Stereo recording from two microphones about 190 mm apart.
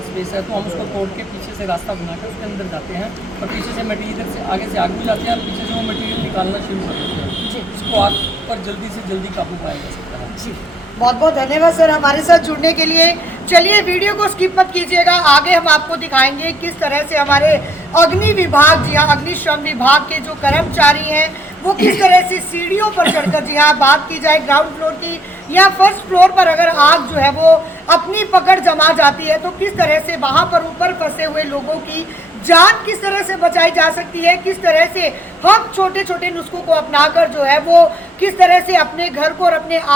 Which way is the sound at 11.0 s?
20° left (ahead or behind).